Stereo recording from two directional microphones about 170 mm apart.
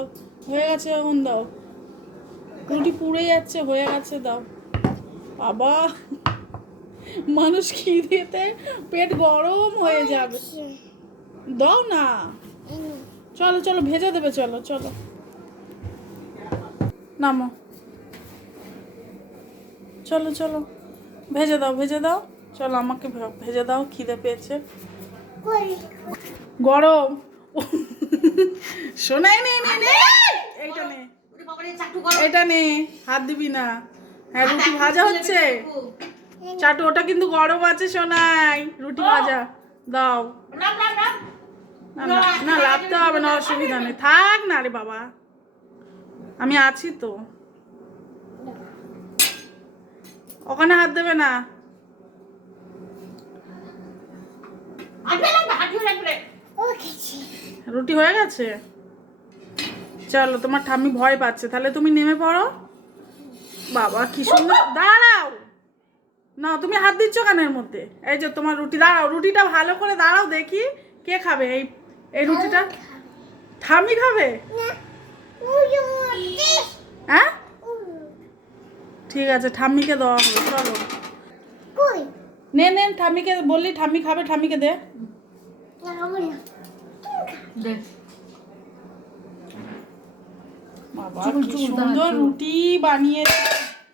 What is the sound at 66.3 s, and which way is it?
A woman's voice, 15° right (ahead or behind).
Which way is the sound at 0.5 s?
50° right (ahead or behind).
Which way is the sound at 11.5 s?
65° right (ahead or behind).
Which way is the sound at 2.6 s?
50° right (ahead or behind).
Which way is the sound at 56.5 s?
45° right (ahead or behind).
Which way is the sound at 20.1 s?
Centre (ahead or behind).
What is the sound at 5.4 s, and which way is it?
Speech, 50° right (ahead or behind).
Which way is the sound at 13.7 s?
60° right (ahead or behind).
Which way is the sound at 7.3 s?
60° right (ahead or behind).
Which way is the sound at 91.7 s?
30° right (ahead or behind).